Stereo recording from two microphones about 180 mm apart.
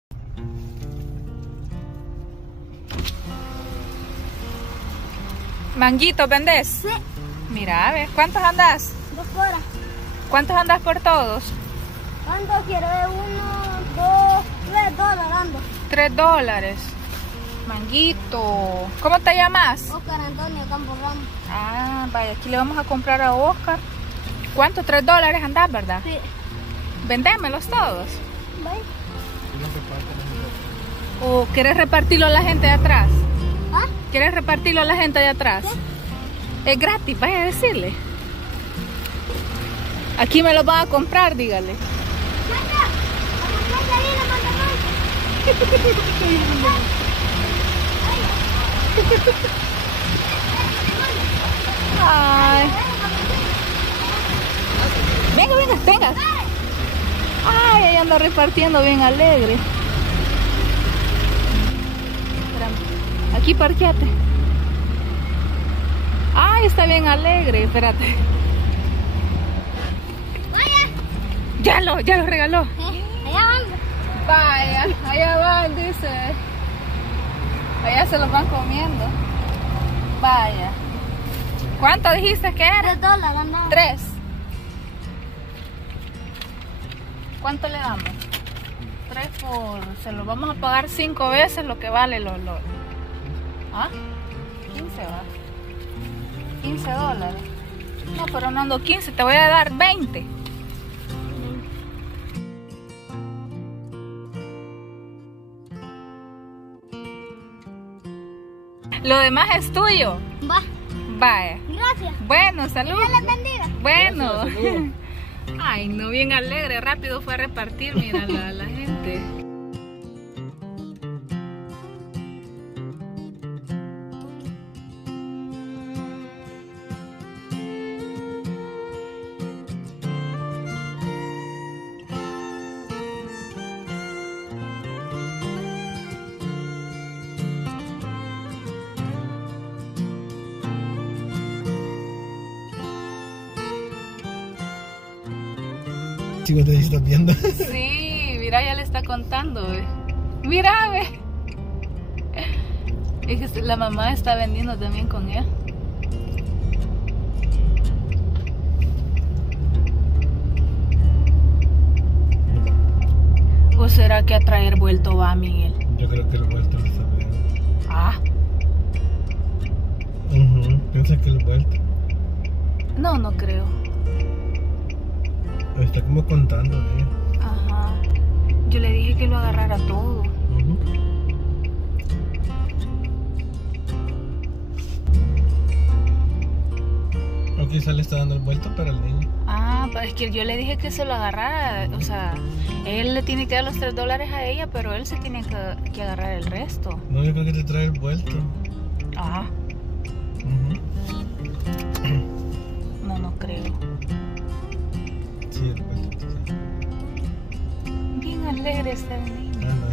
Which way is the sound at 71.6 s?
10° left (ahead or behind).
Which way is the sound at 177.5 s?
15° left (ahead or behind).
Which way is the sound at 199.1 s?
10° left (ahead or behind).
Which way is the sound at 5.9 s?
5° left (ahead or behind).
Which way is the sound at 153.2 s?
10° left (ahead or behind).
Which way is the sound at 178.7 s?
10° left (ahead or behind).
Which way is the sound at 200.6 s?
Centre (ahead or behind).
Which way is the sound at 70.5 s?
45° right (ahead or behind).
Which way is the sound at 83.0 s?
40° left (ahead or behind).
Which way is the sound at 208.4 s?
15° left (ahead or behind).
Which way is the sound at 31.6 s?
5° left (ahead or behind).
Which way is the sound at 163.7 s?
10° left (ahead or behind).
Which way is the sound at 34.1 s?
10° left (ahead or behind).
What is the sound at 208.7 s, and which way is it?
A woman's voice, centre (ahead or behind).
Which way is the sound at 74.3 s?
20° left (ahead or behind).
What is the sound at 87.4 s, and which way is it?
A woman's voice, 20° left (ahead or behind).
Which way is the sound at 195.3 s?
Centre (ahead or behind).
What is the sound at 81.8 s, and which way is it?
A woman's voice, 15° left (ahead or behind).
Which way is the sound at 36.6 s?
15° left (ahead or behind).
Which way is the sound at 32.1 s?
20° left (ahead or behind).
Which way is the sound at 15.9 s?
5° left (ahead or behind).